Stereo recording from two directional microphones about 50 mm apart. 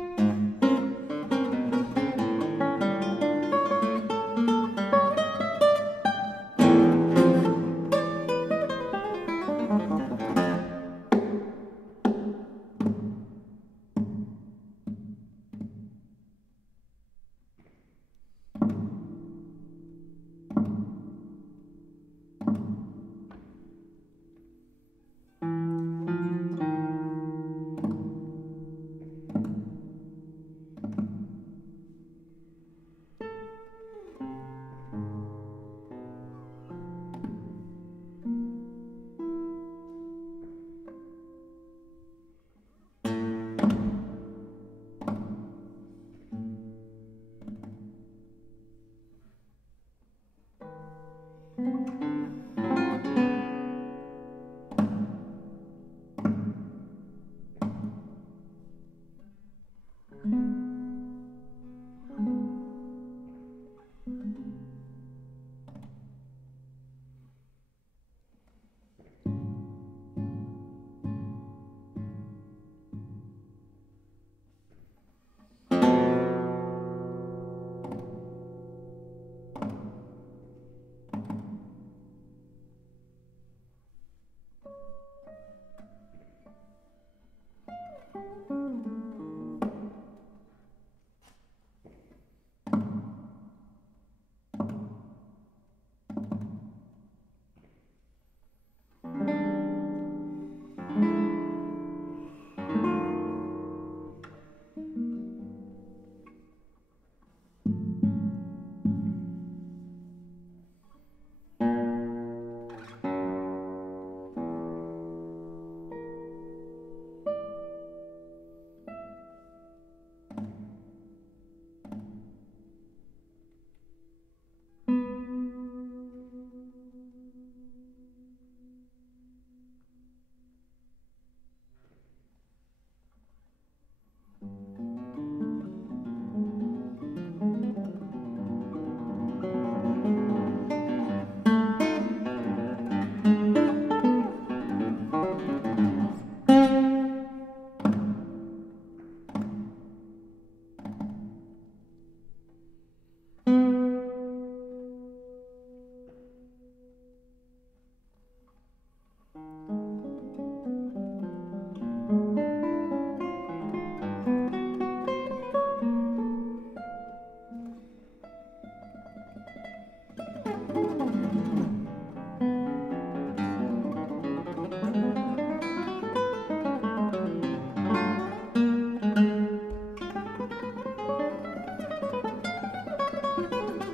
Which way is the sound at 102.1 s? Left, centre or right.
Left.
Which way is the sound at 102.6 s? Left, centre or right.
Centre.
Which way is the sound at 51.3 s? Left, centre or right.
Left.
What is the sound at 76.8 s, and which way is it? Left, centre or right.
Piano, centre.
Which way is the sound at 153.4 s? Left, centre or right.
Centre.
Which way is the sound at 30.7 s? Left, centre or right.
Centre.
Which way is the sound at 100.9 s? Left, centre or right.
Centre.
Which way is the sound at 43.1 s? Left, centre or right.
Centre.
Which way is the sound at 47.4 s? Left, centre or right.
Centre.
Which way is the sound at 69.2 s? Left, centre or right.
Centre.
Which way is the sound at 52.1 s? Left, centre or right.
Left.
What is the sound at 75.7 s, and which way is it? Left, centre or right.
Music, centre.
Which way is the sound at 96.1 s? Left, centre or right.
Centre.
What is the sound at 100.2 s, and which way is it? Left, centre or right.
Music, left.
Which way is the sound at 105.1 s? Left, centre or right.
Centre.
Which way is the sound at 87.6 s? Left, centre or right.
Centre.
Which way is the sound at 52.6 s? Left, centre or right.
Centre.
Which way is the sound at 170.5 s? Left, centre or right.
Centre.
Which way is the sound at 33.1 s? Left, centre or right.
Centre.